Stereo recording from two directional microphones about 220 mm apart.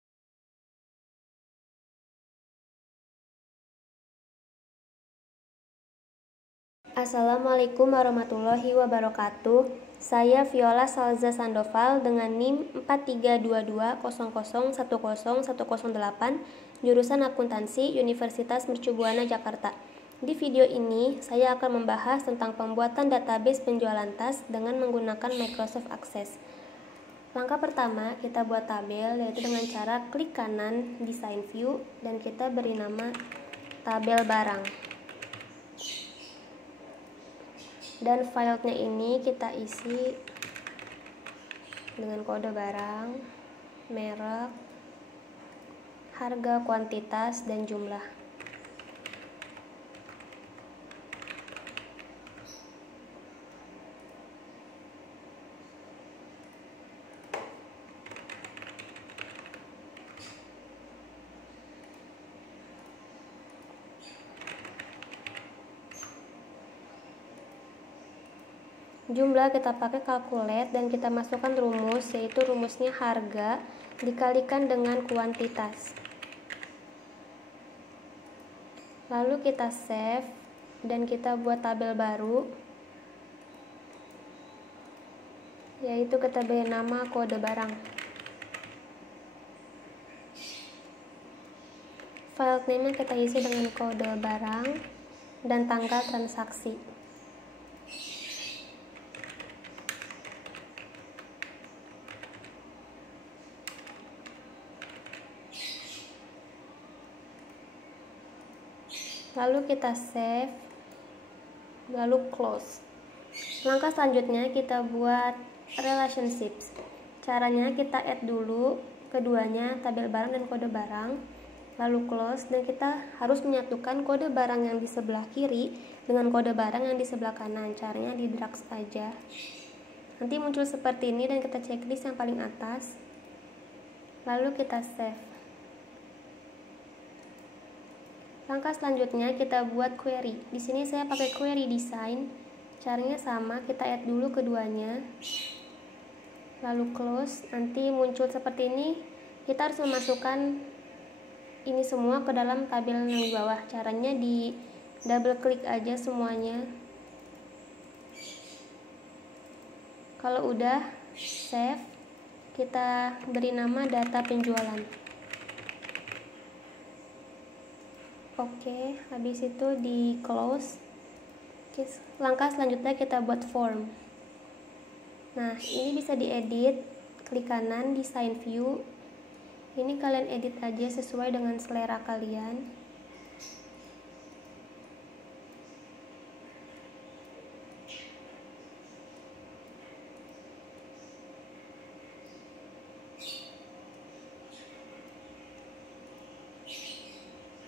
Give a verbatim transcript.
Assalamualaikum warahmatullahi wabarakatuh. Saya Viola Salza Sandoval dengan N I M empat tiga dua dua nol nol satu nol satu nol delapan, jurusan Akuntansi, Universitas Mercu Buana Jakarta. Di video ini, saya akan membahas tentang pembuatan database penjualan tas dengan menggunakan Microsoft Access. Langkah pertama, kita buat tabel, yaitu dengan cara klik kanan Design View, dan kita beri nama tabel barang. Dan filenya ini kita isi dengan kode barang, merek, harga, kuantitas, dan jumlah. Jumlah kita pakai calculate dan kita masukkan rumus, yaitu rumusnya harga dikalikan dengan kuantitas. Lalu kita save dan kita buat tabel baru, yaitu kita beri nama kode barang. File name kita isi dengan kode barang dan tanggal transaksi. Lalu kita save, lalu close. Langkah selanjutnya kita buat relationships. Caranya kita add dulu keduanya, tabel barang dan kode barang, lalu close, dan kita harus menyatukan kode barang yang di sebelah kiri dengan kode barang yang di sebelah kanan. Caranya di drag saja. Nanti muncul seperti ini dan kita checklist yang paling atas. Lalu kita save. Langkah selanjutnya kita buat query. Di sini saya pakai query design. Caranya sama, kita add dulu keduanya, lalu close. Nanti muncul seperti ini. Kita harus memasukkan ini semua ke dalam tabel yang di bawah. Caranya di double klik aja semuanya. Kalau udah save, kita beri nama data penjualan. Oke, habis itu di close. Langkah selanjutnya kita buat form. Nah, ini bisa diedit. Klik kanan, design view. Ini kalian edit aja sesuai dengan selera kalian.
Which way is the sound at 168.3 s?
10° left (ahead or behind).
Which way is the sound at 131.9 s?
Centre (ahead or behind).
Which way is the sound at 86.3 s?
20° right (ahead or behind).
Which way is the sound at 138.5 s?
5° left (ahead or behind).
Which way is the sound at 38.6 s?
15° right (ahead or behind).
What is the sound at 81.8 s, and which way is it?
A woman's voice, 5° right (ahead or behind).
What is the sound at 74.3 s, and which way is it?
Speech, 20° right (ahead or behind).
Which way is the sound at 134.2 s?
10° left (ahead or behind).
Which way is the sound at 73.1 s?
5° right (ahead or behind).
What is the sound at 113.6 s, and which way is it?
A woman's voice, 5° left (ahead or behind).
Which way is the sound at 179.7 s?
5° left (ahead or behind).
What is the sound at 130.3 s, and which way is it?
A woman's voice, centre (ahead or behind).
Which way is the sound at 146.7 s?
5° left (ahead or behind).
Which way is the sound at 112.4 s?
20° right (ahead or behind).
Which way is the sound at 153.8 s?
5° left (ahead or behind).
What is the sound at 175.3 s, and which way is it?
A woman's voice, 5° left (ahead or behind).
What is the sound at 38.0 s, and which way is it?
A woman's voice, centre (ahead or behind).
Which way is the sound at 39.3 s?
Centre (ahead or behind).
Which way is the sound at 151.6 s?
5° left (ahead or behind).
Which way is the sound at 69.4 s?
20° right (ahead or behind).